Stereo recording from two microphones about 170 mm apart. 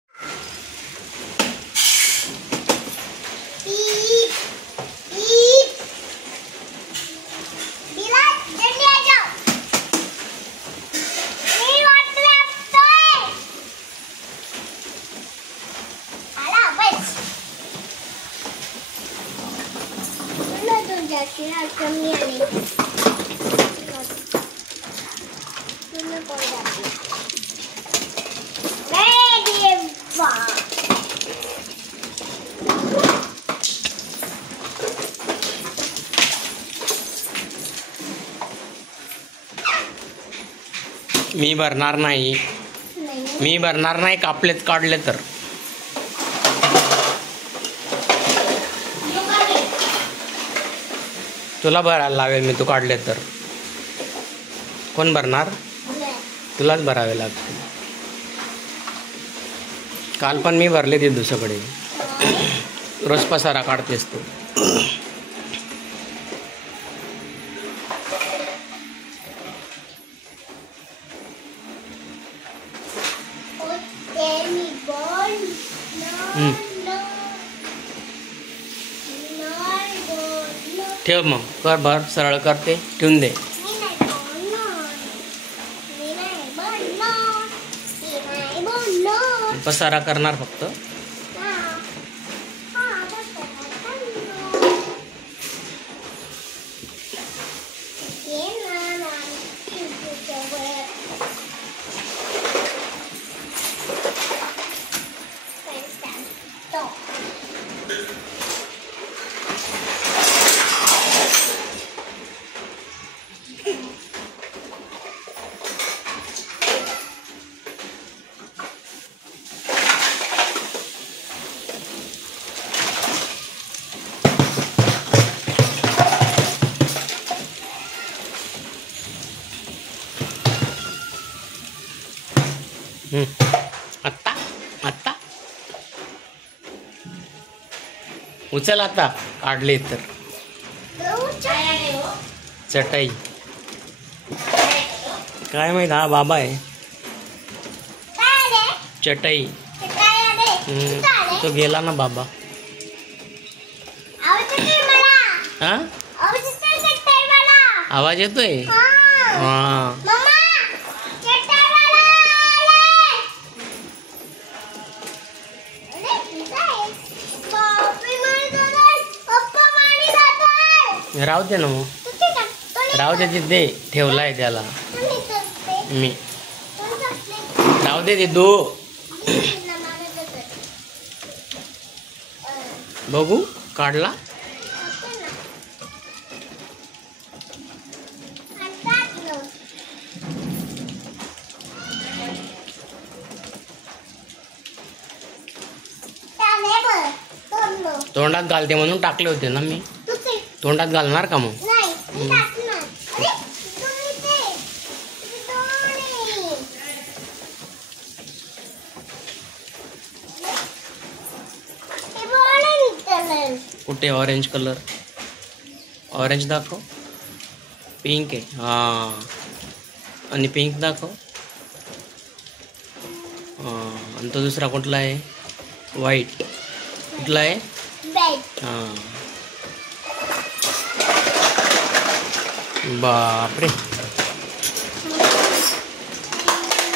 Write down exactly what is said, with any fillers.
मी भरणार नाही, मी भरणार नाही. कापलेत काढले तर तुला भरायला लावेल मी, तू काढले तर. कोण भरणार? तुलाच भरावे लागते. काल पण मी भरले ते दुसरीकडे. रोज पसारा काढतेस तू. ठेव मग, कर भर, सरळ करते, ठेवून दे. पसारा करणार फक्त. आता आता उचल, आता काढले तर चटाई. काय माहित, हा बाबा आहे. चटाई तो गेला ना बाबा. हा आवाज येतोय. हा राहू दे ना मग, राहू दे. दे ठेवलाय त्याला मी. राहू दे दो. बघू काढला. तोंडात घालते म्हणून टाकले होते ना मी. तोंडात घालणार का मग? कुठे ऑरेंज कलर? ऑरेंज दाखव. पिंक आहे. हा आणि पिंक दाखव. हा आणि तो दुसरा कुठला आहे? व्हाईट. कुठला आहे? हा बापरे.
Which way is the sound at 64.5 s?
Centre (ahead or behind).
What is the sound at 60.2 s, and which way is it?
Speech, 10° left (ahead or behind).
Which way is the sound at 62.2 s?
10° left (ahead or behind).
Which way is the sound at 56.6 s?
10° left (ahead or behind).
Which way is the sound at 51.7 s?
10° left (ahead or behind).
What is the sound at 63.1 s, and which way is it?
Speech, 10° left (ahead or behind).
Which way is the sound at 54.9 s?
15° left (ahead or behind).